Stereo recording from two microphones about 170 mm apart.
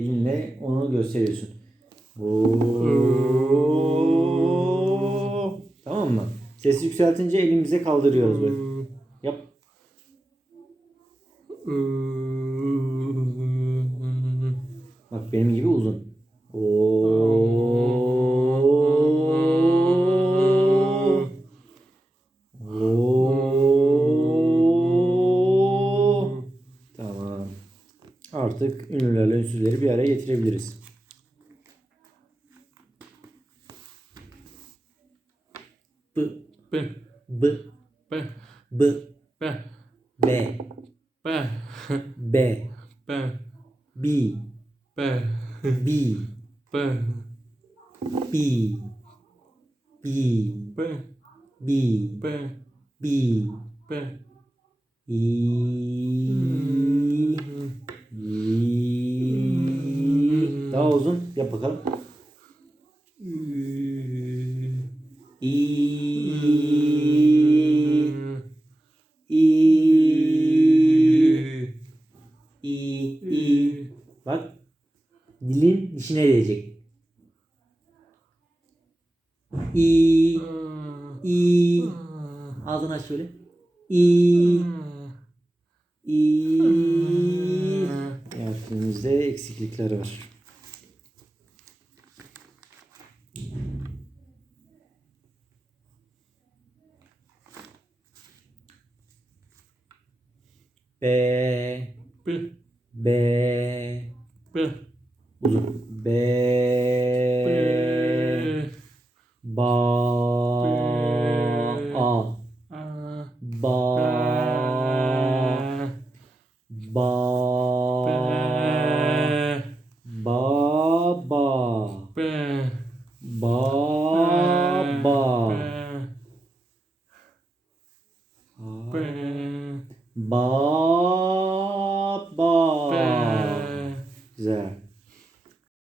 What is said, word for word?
Elinle onu gösteriyorsun. Oo. Tamam mı? Sesi yükseltince elimize kaldırıyoruz böyle. Yap. Bak benim gibi uzun. Oo. Artık ünlülerle ünsüzleri bir araya getirebiliriz. B B B B B B B B B B B B B B B B B B B B daha uzun yap bakalım. İ İ İ İ bak dilin dişine değecek. İ İ ağzını aç şöyle. İ İ harfimizde eksiklikler var. B B B B uzun B ba a ba ba ba ba ba ba ba ba güzel.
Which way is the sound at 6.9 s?
40° right (ahead or behind).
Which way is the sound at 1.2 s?
45° right (ahead or behind).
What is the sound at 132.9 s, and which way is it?
Mantra, centre (ahead or behind).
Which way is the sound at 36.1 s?
5° left (ahead or behind).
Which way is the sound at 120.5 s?
35° right (ahead or behind).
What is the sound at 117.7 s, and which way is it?
Music, 35° right (ahead or behind).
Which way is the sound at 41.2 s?
Centre (ahead or behind).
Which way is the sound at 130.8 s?
35° right (ahead or behind).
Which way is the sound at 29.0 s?
40° right (ahead or behind).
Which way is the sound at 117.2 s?
15° right (ahead or behind).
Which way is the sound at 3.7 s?
35° right (ahead or behind).